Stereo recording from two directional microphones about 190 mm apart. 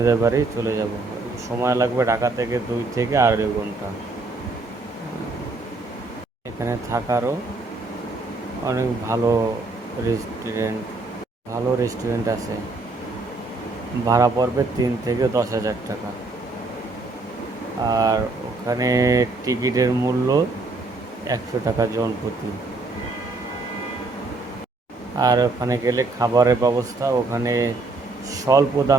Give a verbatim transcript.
এদের বাড়ি চলে যাব। সময় লাগবে ঢাকা থেকে দুই থেকে আড়াই ঘন্টা। এখানে থাকারও অনেক ভালো রেস্টুরেন্ট ভালো রেস্টুরেন্ট আছে। ভাড়া পড়বে তিন থেকে দশ হাজার টাকা। আর ওখানে টিকিটের মূল্য একশো টাকা জন প্রতি। আর ওখানে গেলে খাবারের ব্যবস্থা ওখানে স্বল্প দাম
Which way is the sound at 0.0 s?
15° right (ahead or behind).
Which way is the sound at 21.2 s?
15° right (ahead or behind).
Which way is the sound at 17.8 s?
20° right (ahead or behind).